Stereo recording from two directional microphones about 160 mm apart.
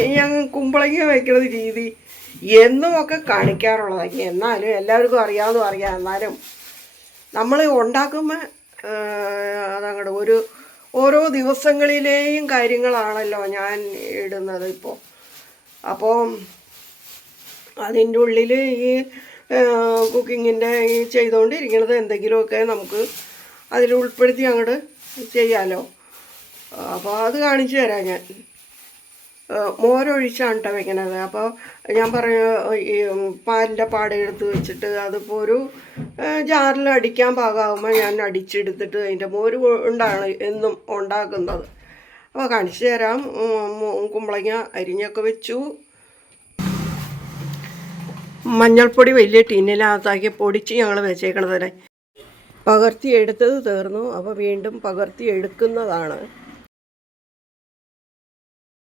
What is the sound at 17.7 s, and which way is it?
Speech, 20° left (ahead or behind).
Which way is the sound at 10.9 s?
25° left (ahead or behind).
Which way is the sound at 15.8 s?
15° left (ahead or behind).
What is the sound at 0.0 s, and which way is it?
Speech, 10° left (ahead or behind).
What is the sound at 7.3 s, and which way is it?
Speech, 15° left (ahead or behind).